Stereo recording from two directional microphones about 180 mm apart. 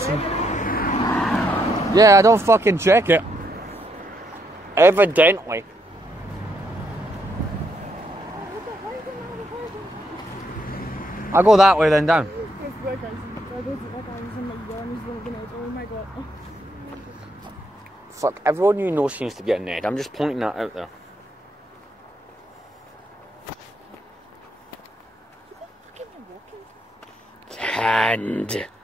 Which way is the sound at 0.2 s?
35° left (ahead or behind).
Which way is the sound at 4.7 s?
10° right (ahead or behind).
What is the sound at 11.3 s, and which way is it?
A man's voice, 5° right (ahead or behind).